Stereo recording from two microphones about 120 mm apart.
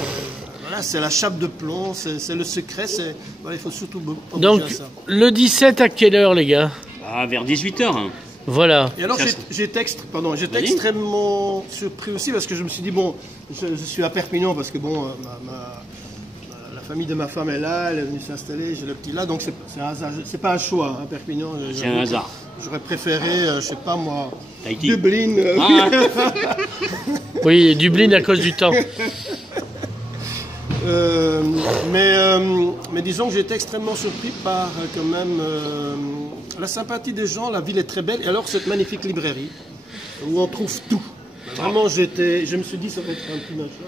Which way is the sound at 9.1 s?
10° left (ahead or behind).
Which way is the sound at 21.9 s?
5° left (ahead or behind).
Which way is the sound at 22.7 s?
25° right (ahead or behind).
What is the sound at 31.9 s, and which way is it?
A man's voice, 25° right (ahead or behind).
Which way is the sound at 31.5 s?
10° right (ahead or behind).